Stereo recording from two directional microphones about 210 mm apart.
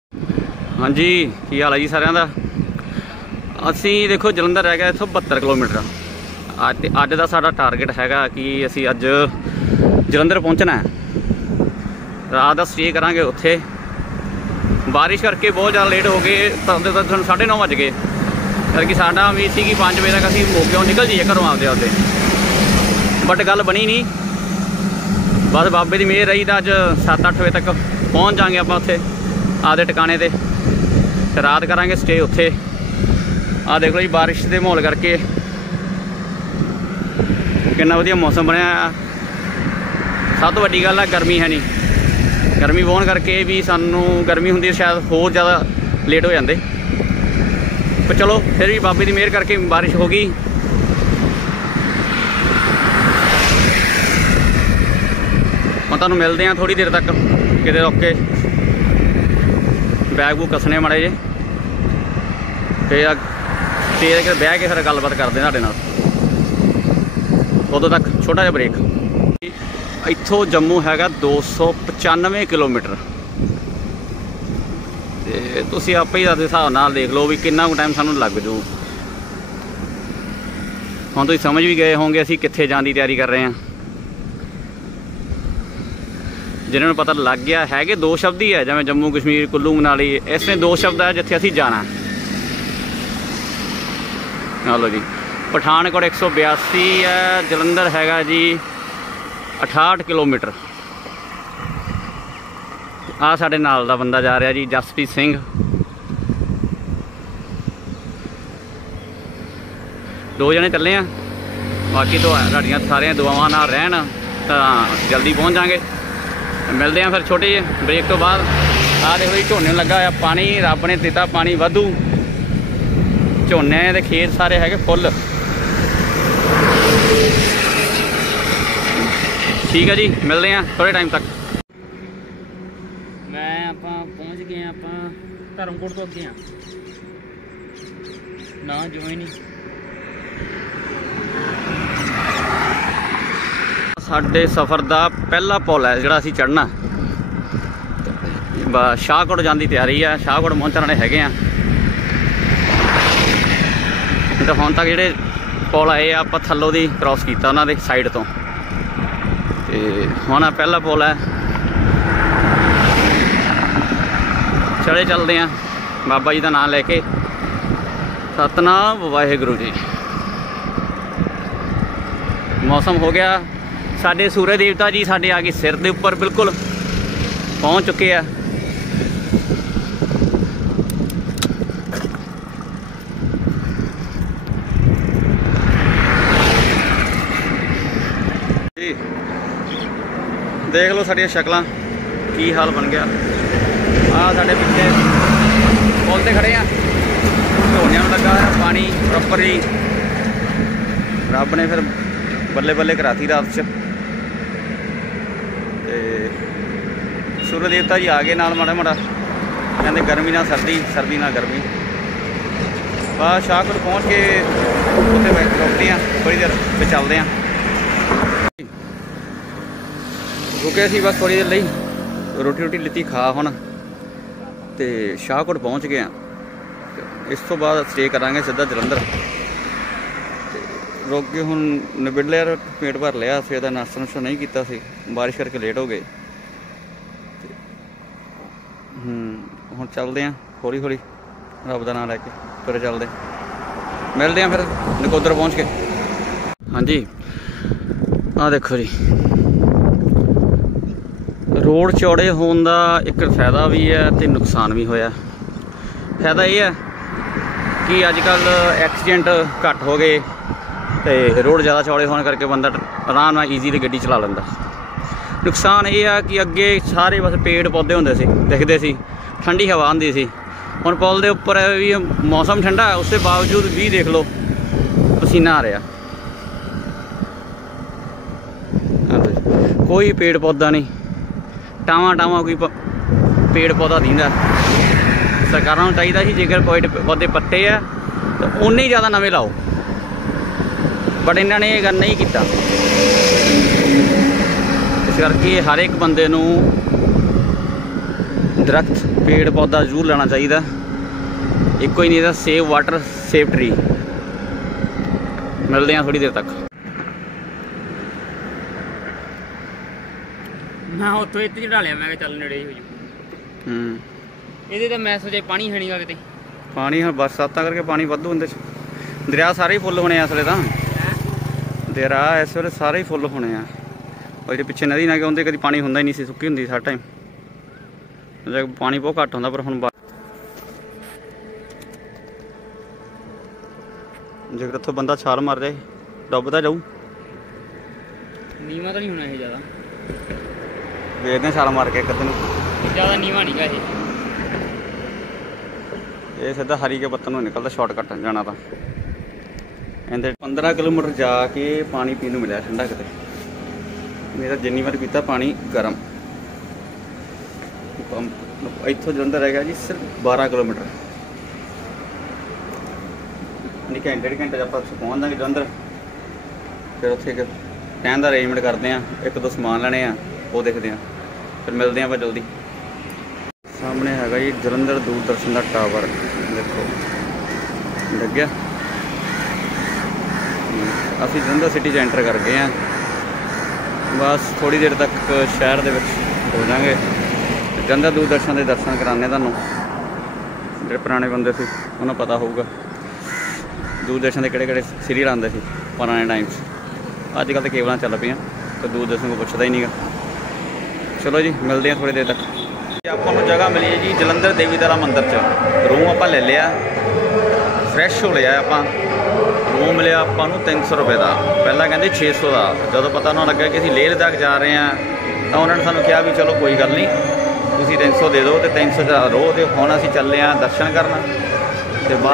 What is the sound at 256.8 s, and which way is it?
Vehicle, 5° right (ahead or behind).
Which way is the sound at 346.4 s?
5° right (ahead or behind).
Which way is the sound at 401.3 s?
Centre (ahead or behind).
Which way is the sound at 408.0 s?
5° right (ahead or behind).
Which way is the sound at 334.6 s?
5° right (ahead or behind).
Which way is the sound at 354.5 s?
5° left (ahead or behind).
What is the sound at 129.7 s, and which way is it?
Speech, 5° right (ahead or behind).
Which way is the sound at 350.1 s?
Centre (ahead or behind).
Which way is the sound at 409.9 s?
Centre (ahead or behind).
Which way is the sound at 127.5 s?
40° right (ahead or behind).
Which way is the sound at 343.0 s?
40° right (ahead or behind).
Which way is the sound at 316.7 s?
Centre (ahead or behind).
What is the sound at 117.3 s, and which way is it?
Speech, centre (ahead or behind).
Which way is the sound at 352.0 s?
5° right (ahead or behind).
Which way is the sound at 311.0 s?
65° right (ahead or behind).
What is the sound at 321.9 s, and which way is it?
Speech, centre (ahead or behind).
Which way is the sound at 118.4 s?
15° right (ahead or behind).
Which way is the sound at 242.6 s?
Centre (ahead or behind).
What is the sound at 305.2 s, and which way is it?
Speech, centre (ahead or behind).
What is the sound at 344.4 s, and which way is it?
Vehicle, 40° left (ahead or behind).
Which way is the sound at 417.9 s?
Centre (ahead or behind).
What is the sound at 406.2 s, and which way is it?
Speech, 5° right (ahead or behind).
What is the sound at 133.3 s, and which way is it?
Vehicle, 55° right (ahead or behind).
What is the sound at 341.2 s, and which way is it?
Speech, 5° right (ahead or behind).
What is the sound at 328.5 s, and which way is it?
Speech, centre (ahead or behind).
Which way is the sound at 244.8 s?
5° right (ahead or behind).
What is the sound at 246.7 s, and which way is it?
Speech, centre (ahead or behind).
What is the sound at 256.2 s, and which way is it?
Speech, 5° left (ahead or behind).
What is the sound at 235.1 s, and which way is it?
Speech, centre (ahead or behind).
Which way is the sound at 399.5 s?
Centre (ahead or behind).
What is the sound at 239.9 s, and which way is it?
Speech, centre (ahead or behind).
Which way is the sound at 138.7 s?
65° right (ahead or behind).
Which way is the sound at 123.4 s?
5° right (ahead or behind).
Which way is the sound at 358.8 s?
5° right (ahead or behind).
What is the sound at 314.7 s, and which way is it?
Speech, 40° right (ahead or behind).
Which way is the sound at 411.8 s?
5° right (ahead or behind).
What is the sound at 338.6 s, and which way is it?
Speech, 50° right (ahead or behind).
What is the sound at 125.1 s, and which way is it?
Vehicle, 50° left (ahead or behind).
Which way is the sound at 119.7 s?
5° right (ahead or behind).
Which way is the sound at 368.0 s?
Centre (ahead or behind).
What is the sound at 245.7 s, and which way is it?
Vehicle, 45° right (ahead or behind).